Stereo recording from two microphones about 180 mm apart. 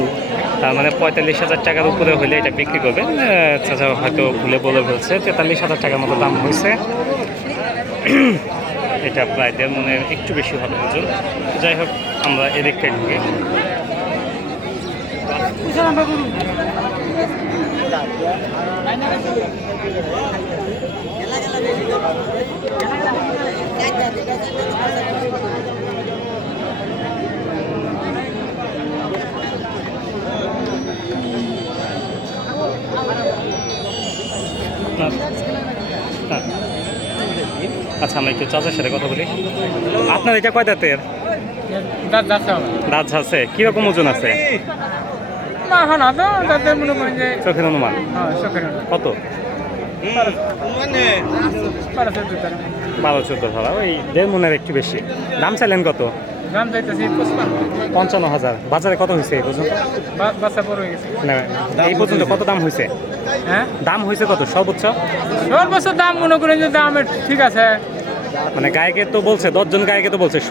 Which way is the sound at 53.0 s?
15° left (ahead or behind).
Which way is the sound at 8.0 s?
Centre (ahead or behind).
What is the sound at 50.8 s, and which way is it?
Speech, 70° left (ahead or behind).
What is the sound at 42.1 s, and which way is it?
Speech, centre (ahead or behind).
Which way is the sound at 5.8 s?
5° left (ahead or behind).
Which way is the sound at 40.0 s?
20° left (ahead or behind).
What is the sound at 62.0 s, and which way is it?
Speech, 15° left (ahead or behind).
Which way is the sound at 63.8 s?
15° left (ahead or behind).